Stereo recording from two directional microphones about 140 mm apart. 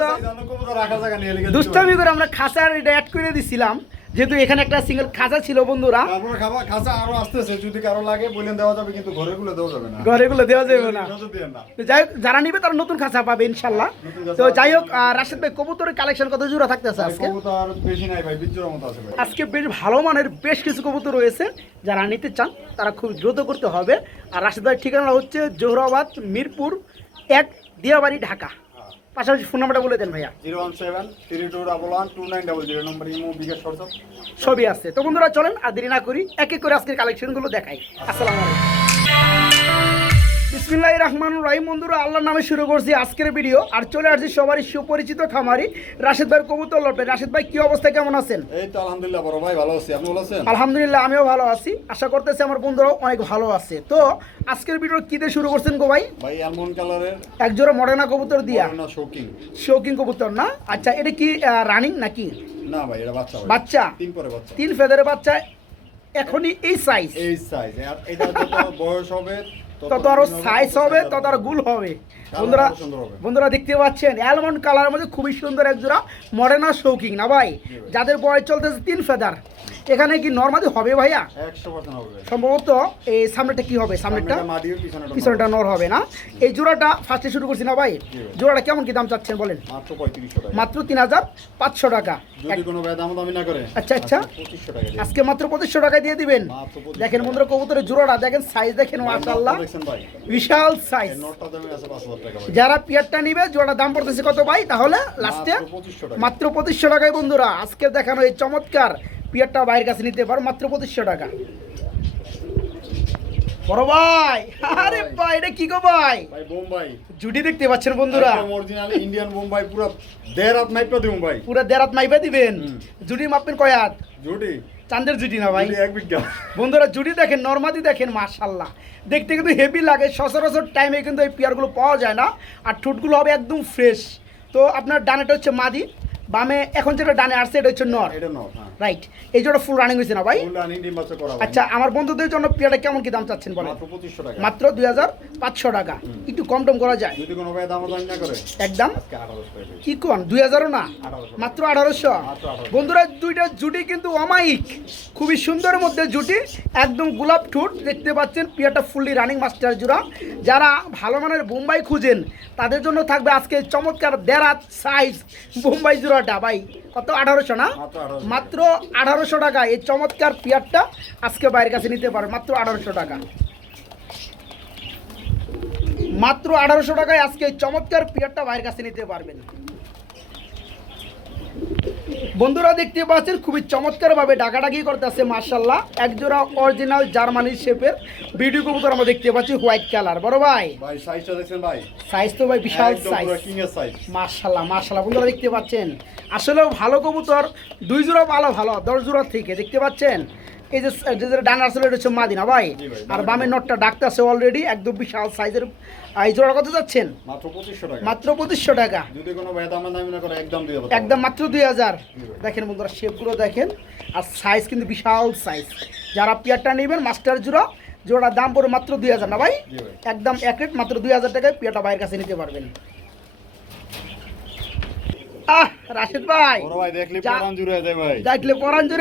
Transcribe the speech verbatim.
দুষ্টামি করে আমরা খাঁচার এটা অ্যাড করে দিছিলাম, যেহেতু এখানে একটা সিঙ্গেল খাঁচা ছিল বন্ধুরা। তারপরে খাবার খাঁচা আরো আসতেছে, যদি কারো লাগে বলেন দেওয়া যাবে, কিন্তু ঘরেগুলো দেওয়া যাবে না, ঘরেগুলো দেওয়া যাবে না। তো যাই হোক, যারা নিবে তারা নতুন খাঁচা পাবে ইনশাআল্লাহ। তো যাই হোক, রাশেদ ভাই কবুতরের কালেকশন কত জোড়া থাকতেছে আজকে? কবুতর বেশি নাই ভাই, বিশ জোড়ার মতো আছে ভাই। আজকে বেশ ভালো মানের বেশ কিছু কবুতর রয়েছে, যারা নিতে চান তারা খুব দ্রুত করতে হবে। আর রাশেদ ভাই ঠিকানা হচ্ছে জোহরাবাদ মিরপুর এক, দিয়াবাড়ি, ঢাকা। পাশাপাশি ফোন নাম্বারটা বলে দেন ভাইয়া। Zero one seven three two double one two nine double zero নম্বর ইমো বিকাশ হোয়াটসঅ্যাপ সবই আছে। তো বন্ধুরা চলেন আর দেরি না করি, এক এক করে আজকের কালেকশনগুলো দেখাই। আসসালামু আলাইকুম, বিসমিল্লাহির রহমানির রহিম। বন্ধুরা আল্লাহর নামে শুরু করছি আজকের ভিডিও। আর চলে আসছি সবারই সুপরিচিত খামারি রাশেদ ভাইয়ের কবুতর লটে। রাশেদ ভাই কি অবস্থা, কেমন আছেন? এই তো আলহামদুলিল্লাহ বড় ভাই, ভালো আছি। আপনি ভালো আছেন? আলহামদুলিল্লাহ আমিও ভালো আছি, আশা করতেছি আমার বন্ধুরাও অনেক ভালো আছে। তো আজকের ভিডিও কি দিয়ে শুরু করছেন গো ভাই? ভাই অ্যালমন্ড কালারের এক জোড়া মডার্না কবুতর দিয়া, মডার্না শৌকিং শৌকিং কবুতর না? আচ্ছা, এটা কি রানিং নাকি? না ভাই, এটা বাচ্চা বাচ্চা তিন পরে বাচ্চা, তিন ফেদারের বাচ্চা। এখনই এই সাইজ এই সাইজ আর এটা যত বয়স হবে তত আরো সাইজ হবে, তত আরো গুল হবে। বন্ধুরা বন্ধুরা দেখতে পাচ্ছেন অ্যালমন্ড কালারের মধ্যে খুবই সুন্দর এক জোড়া মডার্না শৌকিং না ভাই, যাদের বয়স চলতেছে তিন ফেদার। এখানে কি নরমাদি হবে ভাইয়া? একশো পার্সেন্ট হবে সম্ভবত। এই সামনেটা কি হবে? সামনেটা পিছনটা নর হবে না? এই জোড়াটা ফার্স্টে শুরু করছি না ভাই, জোড়াটা কেমন কি দাম চাচ্ছেন বলেন? মাত্র পঁয়ত্রিশশো টাকা, মাত্র তিন হাজার পাঁচশো টাকা। যদি কোনো দাম দামি না করে আচ্ছা আচ্ছা পঁচিশশো টাকা আজকে মাত্র পঁচিশশো টাকায় দিয়ে দিবেন। দেখেন বন্ধুরা কবুতরের জোড়াটা দেখেন, সাইজ দেখেন মাশাআল্লাহ বিশাল সাইজ। নটটা দামে আছে পাঁচ হাজার টাকা। যারা পিয়ারটা নিবে জোড়া দাম পড়তেছে কত ভাই? তাহলে লাস্টে মাত্র পঁচিশশো টাকায় বন্ধুরা আজকে দেখানো এই চমৎকার পিয়ারটা বাইরের কাছে নিতে পারো মাত্র পঁচিশশো টাকা। বড় ভাই, আরে ভাই এটা কি গো ভাই? ভাই বোম্বাই জুটি দেখতে পাচ্ছেন বন্ধুরা, অরিজিনাল ইন্ডিয়ান বোম্বাই, পুরো দেড় হাত মাইপা দিবেন ভাই, পুরো দেড় হাত মাইপা দিবেন। জুটি মাপবেন কয় হাত? জুটি চাঁদের জুটি না ভাই, এক বিঘা। বন্ধুরা জুটি দেখেন, নরমাদি দেখেন মাশাআল্লাহ, দেখতে কিন্তু হেভি লাগে। সচরাচর টাইমে কিন্তু এই পিয়ারগুলো পাওয়া যায় না। আর ঠোঁটগুলো হবে একদম ফ্রেশ। তো আপনার ডানেটা হচ্ছে মাদি, বামে এখন যেটা ডানে আসছে এটা হচ্ছে নর, এটা নর রাইট। এই জোড়া ফুল রানিং হয়েছে না ভাই? ফুল রানিং ডিম বাচ্চা করা ভাই। আচ্ছা, আমার বন্ধুদের জন্য পিয়ারটা কেমন কি দাম চাচ্ছেন বলেন? মাত্র পঁচিশশো টাকা, মাত্র দুই হাজার পাঁচশো টাকা। একটু কম টম করা যায় যদি কোনো ভাই দাম দাম না করে? একদম আজকে আঠারোশো টাকা। কি কোন দুই হাজার না, মাত্র আঠারোশো। বন্ধুরা দুইটা জুটি কিন্তু অমাইক, খুবই সুন্দর মধ্যে জুটি, একদম গোলাপ ঠোঁট দেখতে পাচ্ছেন। পিয়ারটা ফুললি রানিং মাস্টার জোড়া। যারা ভালো মানের বোম্বাই খুঁজেন তাদের জন্য থাকবে আজকে চমৎকার দেড় হাত সাইজ বোম্বাই জোড়াটা ভাই। কত? আঠারোশো না, মাত্র আঠারোশো টাকা। এই চমৎকার পিয়ারটা আজকে বাইরের কাছে নিতে পারে মাত্র আঠারোশো টাকা, মাত্র আঠারোশো টাকায় আজকে চমৎকার পিয়ারটা বাইরের কাছে নিতে পারবেন। বন্ধুরা দেখতে পাচ্ছেন খুবই চমৎকার ভাবে ডাকাডাকি করতেছে মাশাআল্লাহ। একজোড়া অরিজিনাল জার্মানি শেপের ভিডিও কবুতর আমরা দেখতে পাচ্ছি, হোয়াইট কালার। বড় ভাই ভাই সাইজটা দেখছেন ভাই? সাইজ তো ভাই বিশাল সাইজ, কিং এর সাইজ মাশাআল্লাহ মাশাআল্লাহ। বন্ধুরা দেখতে পাচ্ছেন আসলেও ভালো কবুতর, দুই জোড়া ভালো ভালো দশ জোড়া থেকে দেখতে পাচ্ছেন। এই যে ডান আসলে এটা হচ্ছে মাদিনা ভাই, আর বামের নটটা ডাকতে আছে অলরেডি, একদম বিশাল সাইজের। এই জোড়া কত যাচ্ছেন? মাত্র পঁচিশশো টাকা, মাত্র পঁচিশশো টাকা। যদি কোনো ভাই দাম দাম না করে একদম দুই হাজার, একদম মাত্র দুই হাজার। দেখেন বন্ধুরা শেপগুলো দেখেন, আর সাইজ কিন্তু বিশাল সাইজ। যারা পিয়ারটা নেবেন মাস্টার জোড়া, জোড়ার দাম পড়ে মাত্র দুই হাজার না ভাই, একদম এক রেট মাত্র দুই হাজার টাকায় পিয়ারটা বাইরের কাছে নিতে পারবেন। আহ রাশেদ ভাই, বড় ভাই দেখলে পরান জুড়ে যায় ভাই, দেখলে পরান জুড়ে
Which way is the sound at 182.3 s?
10° right (ahead or behind).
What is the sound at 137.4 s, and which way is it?
A man's voice, 5° left (ahead or behind).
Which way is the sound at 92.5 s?
35° left (ahead or behind).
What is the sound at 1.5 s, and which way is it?
Speech, 15° left (ahead or behind).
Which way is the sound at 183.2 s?
10° right (ahead or behind).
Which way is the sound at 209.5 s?
25° left (ahead or behind).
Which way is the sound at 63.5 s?
10° left (ahead or behind).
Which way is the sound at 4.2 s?
5° right (ahead or behind).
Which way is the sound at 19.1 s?
5° right (ahead or behind).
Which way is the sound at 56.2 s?
50° left (ahead or behind).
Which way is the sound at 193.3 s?
15° left (ahead or behind).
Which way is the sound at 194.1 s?
15° right (ahead or behind).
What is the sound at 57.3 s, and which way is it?
Speech, 10° left (ahead or behind).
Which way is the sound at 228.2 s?
Centre (ahead or behind).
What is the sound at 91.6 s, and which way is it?
Speech, 15° left (ahead or behind).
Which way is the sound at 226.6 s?
65° left (ahead or behind).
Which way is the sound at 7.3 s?
40° left (ahead or behind).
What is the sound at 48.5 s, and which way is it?
A man's voice, 45° left (ahead or behind).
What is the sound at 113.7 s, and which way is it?
Speech, 5° right (ahead or behind).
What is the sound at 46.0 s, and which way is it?
Speech, 10° left (ahead or behind).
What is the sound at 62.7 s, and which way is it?
Speech, 55° left (ahead or behind).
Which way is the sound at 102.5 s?
15° left (ahead or behind).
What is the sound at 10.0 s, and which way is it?
Speech, 15° left (ahead or behind).